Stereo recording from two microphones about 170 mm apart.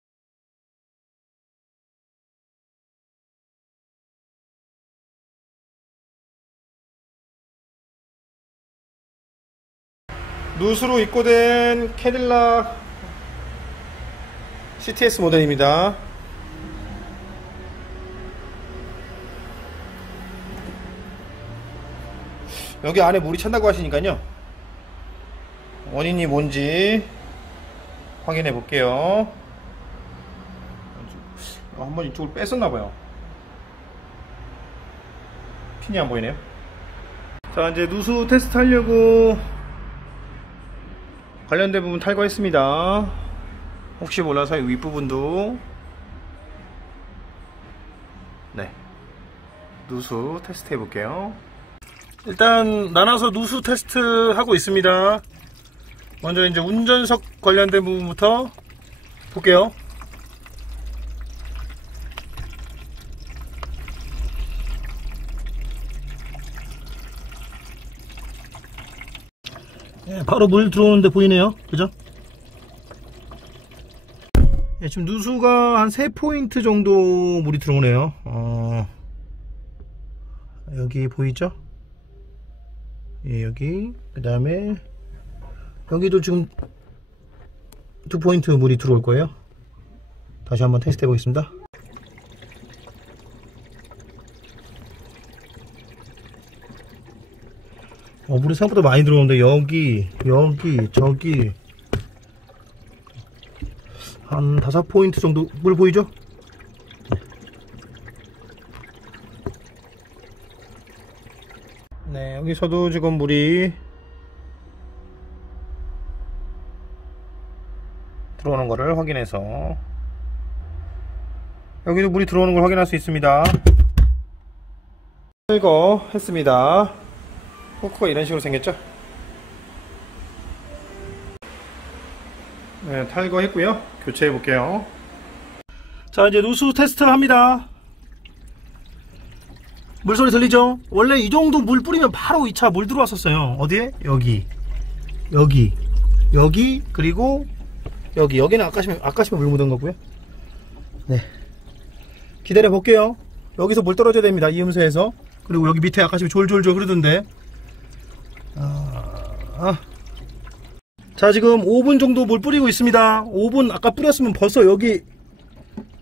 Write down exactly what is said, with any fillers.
누수로 입고된 캐딜락 씨티에스 모델입니다. 여기 안에 물이 찬다고 하시니까요, 원인이 뭔지 확인해 볼게요. 한번 이쪽을 뺐었나봐요. 핀이 안 보이네요. 자, 이제 누수 테스트 하려고 관련된 부분 탈거했습니다. 혹시 몰라서 이 윗부분도 네 누수 테스트 해볼게요. 일단 나눠서 누수 테스트 하고 있습니다. 먼저 이제 운전석 관련된 부분부터 볼게요. 네, 바로 물 들어오는데 보이네요. 그죠? 네, 지금 누수가 한 세 포인트 정도 물이 들어오네요. 어, 여기 보이죠? 예, 여기, 그 다음에 여기도 지금 두 포인트 물이 들어올 거예요. 다시 한번 테스트 해보겠습니다. 어, 물이 생각보다 많이 들어오는데 여기, 여기, 저기 한 다섯 포인트 정도 물 보이죠? 네, 여기서도 지금 물이 들어오는 거를 확인해서 여기도 물이 들어오는 걸 확인할 수 있습니다. 이거 했습니다. 호크가 이런 식으로 생겼죠? 네, 탈거했고요. 교체해 볼게요. 자, 이제 누수 테스트 합니다. 물소리 들리죠? 원래 이 정도 물 뿌리면 바로 이 차 물 들어왔었어요. 어디에? 여기, 여기, 여기, 그리고 여기. 여기는 아까시면 아까시면 물 묻은 거고요. 네, 기다려 볼게요. 여기서 물 떨어져야 됩니다. 이 음소에서. 그리고 여기 밑에 아까시면 졸졸졸 흐르던데. 아. 자, 지금 오 분 정도 물 뿌리고 있습니다. 오 분 아까 뿌렸으면 벌써 여기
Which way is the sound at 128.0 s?
10° left (ahead or behind).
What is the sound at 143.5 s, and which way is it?
Speech, 20° left (ahead or behind).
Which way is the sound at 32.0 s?
15° right (ahead or behind).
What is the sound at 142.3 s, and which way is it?
Speech, 35° left (ahead or behind).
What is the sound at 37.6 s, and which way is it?
Speech, 10° right (ahead or behind).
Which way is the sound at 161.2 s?
25° left (ahead or behind).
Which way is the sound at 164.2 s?
15° left (ahead or behind).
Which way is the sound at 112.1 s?
10° right (ahead or behind).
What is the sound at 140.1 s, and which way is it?
A man's voice, 30° left (ahead or behind).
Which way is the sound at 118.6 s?
5° right (ahead or behind).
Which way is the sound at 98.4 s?
Centre (ahead or behind).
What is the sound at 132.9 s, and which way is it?
Speech, 10° left (ahead or behind).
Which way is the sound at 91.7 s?
75° left (ahead or behind).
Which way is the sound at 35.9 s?
10° right (ahead or behind).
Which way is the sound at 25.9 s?
Centre (ahead or behind).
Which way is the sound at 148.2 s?
30° left (ahead or behind).